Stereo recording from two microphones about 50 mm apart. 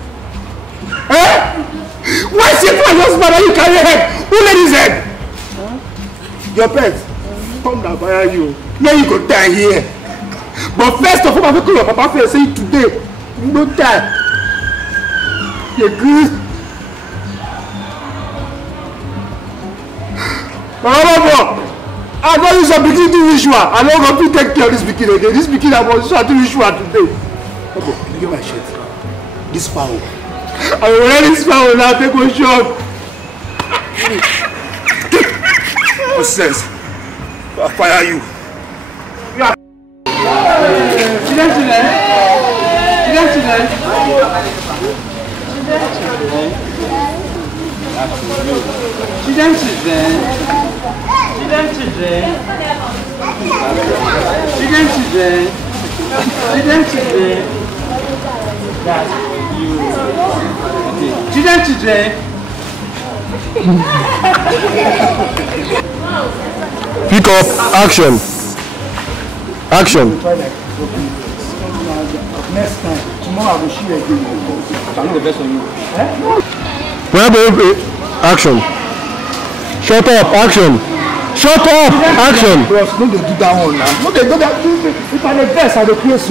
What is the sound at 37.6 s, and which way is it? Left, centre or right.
A man's voice, centre.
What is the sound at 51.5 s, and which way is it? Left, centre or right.
Speech, centre.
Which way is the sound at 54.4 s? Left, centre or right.
Centre.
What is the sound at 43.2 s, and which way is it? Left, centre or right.
A woman's voice, centre.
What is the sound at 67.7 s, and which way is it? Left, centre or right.
Speech, centre.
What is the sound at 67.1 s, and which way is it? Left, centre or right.
Speech, centre.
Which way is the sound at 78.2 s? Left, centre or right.
Centre.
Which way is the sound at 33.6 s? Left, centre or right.
Centre.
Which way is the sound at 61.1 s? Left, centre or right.
Centre.